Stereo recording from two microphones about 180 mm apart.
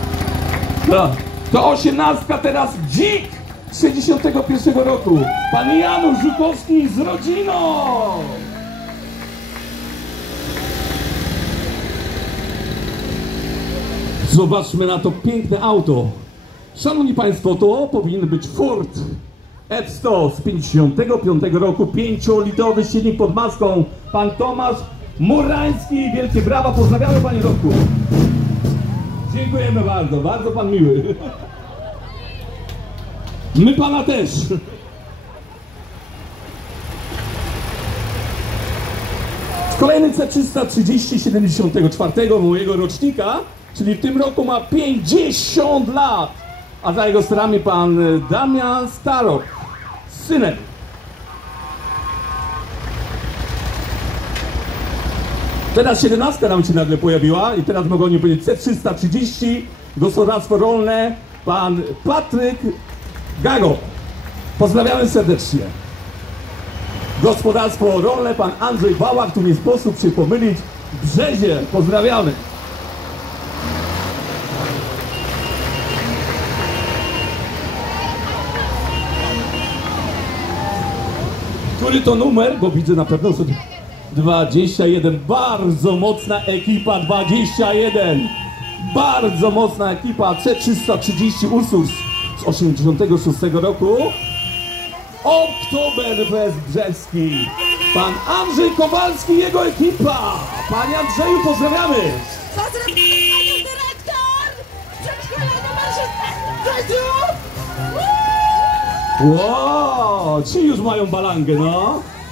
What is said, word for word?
No, to osiemnastka teraz Dzik z sześćdziesiątego pierwszego roku. Pan Janusz Żukowski z rodziną. Zobaczmy na to piękne auto. Szanowni Państwo, to powinien być Ford F sto z pięćdziesiątego piątego roku. pięciolitrowy silnik pod maską. Pan Tomasz Murański. Wielkie brawa. Pozdrawiamy Panie Roku. Dziękujemy bardzo. Bardzo Pan miły. My Pana też. Kolejny C trzysta trzydzieści siedemdziesiątego czwartego mojego rocznika, czyli w tym roku ma pięćdziesiąt lat, a za jego sterami pan Damian Starok z synem. Teraz siedemnastka nam się nagle pojawiła i teraz mogą nie powiedzieć C trzysta trzydzieści, gospodarstwo rolne, pan Patryk Gago. Pozdrawiamy serdecznie. Gospodarstwo rolne, pan Andrzej Bałak, tu nie sposób się pomylić. Brzezie, pozdrawiamy. Który to numer? Bo widzę na pewno sobie dwadzieścia jeden. Bardzo mocna ekipa, dwadzieścia jeden. Bardzo mocna ekipa. C trzysta trzydzieści Ursus z osiemdziesiątego szóstego roku. Oktoberfest Brzeski. Pan Andrzej Kowalski i jego ekipa. Panie Andrzeju, pozdrawiamy. Pozdrawiam panią dyrektor. Przedszkola numer szesnaście. Wow, ci już mają balangę, no.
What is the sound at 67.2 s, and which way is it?
Speech, 15° right (ahead or behind).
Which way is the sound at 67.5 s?
15° right (ahead or behind).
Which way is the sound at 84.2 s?
30° right (ahead or behind).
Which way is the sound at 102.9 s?
60° left (ahead or behind).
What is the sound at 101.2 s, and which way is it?
Speech, 20° right (ahead or behind).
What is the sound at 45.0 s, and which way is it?
A man's voice, 25° right (ahead or behind).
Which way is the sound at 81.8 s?
35° right (ahead or behind).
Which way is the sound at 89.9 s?
25° right (ahead or behind).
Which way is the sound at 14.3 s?
30° right (ahead or behind).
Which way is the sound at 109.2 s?
20° left (ahead or behind).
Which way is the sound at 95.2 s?
25° right (ahead or behind).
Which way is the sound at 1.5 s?
Centre (ahead or behind).